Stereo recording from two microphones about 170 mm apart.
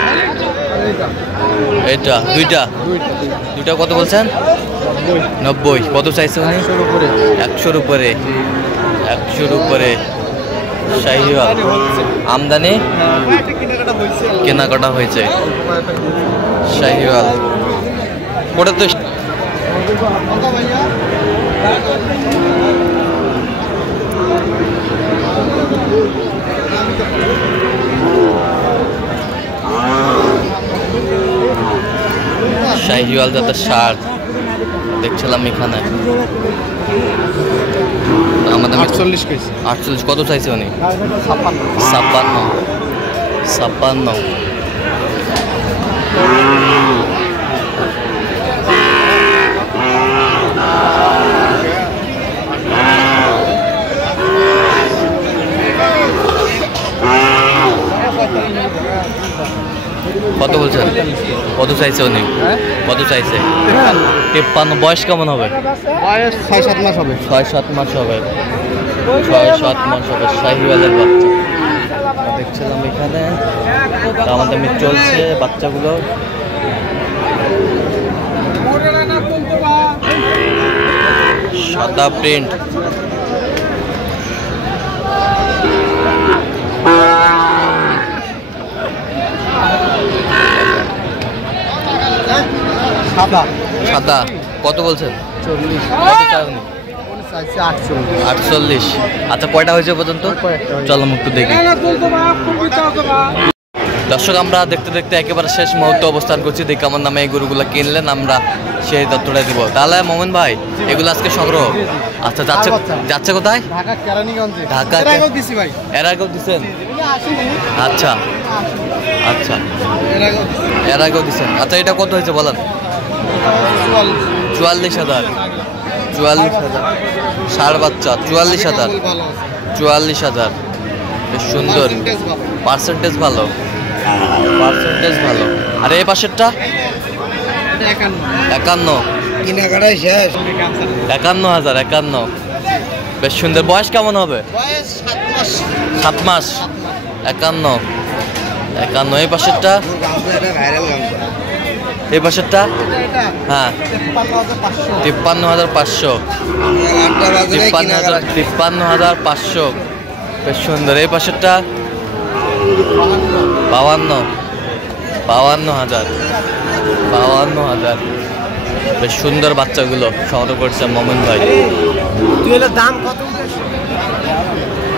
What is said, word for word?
এটা দুইটা দুইটা কত বলছেন? নব্বই। কত চাইছে মানে? একশোর উপরে একশোর উপরে শাহিওয়াল। আমদানি কেনাকাটা হয়েছে শাহিওয়াল। ওটা তো শাহিওয়াল জাতের ষাঁড় দেখছিলাম এখানে। আমাদের আটচল্লিশ আটচল্লিশ কত চাইছে উনি? ছাপ্পান্ন ছাপ্পান্ন। কত বলছেন? কত চাইছে উনি? কত চাইছে? তিপ্পান্ন। বয়স কেমন হবে? বয়স ছয় সাত মাস হবে। ছয় সাত মাস হবে ছয় সাত মাস হবে শাহিওয়ালের বাচ্চা দেখছিলাম এখানে। আমাদের চলছে বাচ্চাগুলো। সাদা প্রিন্ট সাদা সাদা। কত বলছেন? চল্লিশ। আটচল্লিশ। আচ্ছা কয়টা হয়েছে পর্যন্ত? চলো একটু দেখি। দর্শক আমরা দেখতে দেখতে একেবারে শেষ মুহূর্তে অবস্থান করছি। দেখি আমার নামে এই গরুগুলো কিনলেন, আমরা সেই তথ্যটা দিব। তাহলে মোমেন ভাই এগুলো আজকে সংগ্রহ। আচ্ছা যাচ্ছে যাচ্ছে কোথায়? ঢাকা কেরানীগঞ্জে। ঢাকা এর আগেও দিছি ভাই। এর আগেও দিছেন? আচ্ছা আচ্ছা এর আগেও দিছেন। আচ্ছা এটা কত হয়েছে বলেন? চুয়াল্লিশ হাজার। চুয়াল্লিশ হাজার ষাঁড় বাচ্চা। চুয়াল্লিশ হাজার চুয়াল্লিশ হাজার বেশ সুন্দর। পার্সেন্টেজ ভালো পার্সেন্টেজ ভালো। আর এই পাশেরটা একান্ন। একান্ন হাজার একান্ন বেশ সুন্দর। বয়স কেমন হবে? সাত মাস। একান্ন একান্ন। এই পাশেরটা এই পাশেরটা হ্যাঁ তিপ্পান্ন হাজার পাঁচশো। তিপ্পান্ন হাজার তিপ্পান্ন হাজার পাঁচশো বেশ সুন্দর। এই পাশেরটা বাউান্ন বাউান্ন হাজার বাউান্ন হাজার বেশ সুন্দর। বাচ্চাগুলো সংগ্রহ করছে মোমেন ভাই। দাম কত?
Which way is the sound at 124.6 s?
Centre (ahead or behind).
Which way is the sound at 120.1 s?
90° left.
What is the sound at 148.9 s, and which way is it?
Speech, centre (ahead or behind).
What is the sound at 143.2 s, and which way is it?
Speech, centre (ahead or behind).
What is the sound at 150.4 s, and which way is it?
Speech, 90° left.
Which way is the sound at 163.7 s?
5° left (ahead or behind).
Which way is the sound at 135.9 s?
5° left (ahead or behind).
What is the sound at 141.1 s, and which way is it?
Speech, centre (ahead or behind).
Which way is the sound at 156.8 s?
90° left.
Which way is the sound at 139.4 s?
60° left (ahead or behind).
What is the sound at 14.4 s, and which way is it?
Speech, centre (ahead or behind).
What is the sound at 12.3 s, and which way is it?
A man's voice, 10° left (ahead or behind).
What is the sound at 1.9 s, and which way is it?
Speech, centre (ahead or behind).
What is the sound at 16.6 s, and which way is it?
Speech, centre (ahead or behind).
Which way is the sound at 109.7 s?
5° left (ahead or behind).